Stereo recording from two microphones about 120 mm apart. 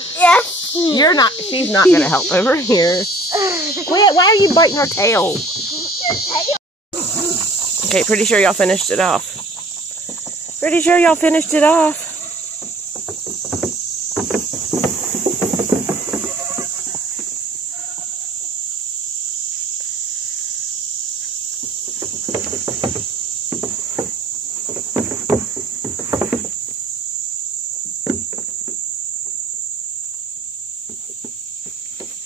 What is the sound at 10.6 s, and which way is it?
Speech, 10° left (ahead or behind).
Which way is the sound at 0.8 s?
35° left (ahead or behind).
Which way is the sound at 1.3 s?
55° left (ahead or behind).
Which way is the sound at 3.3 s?
25° right (ahead or behind).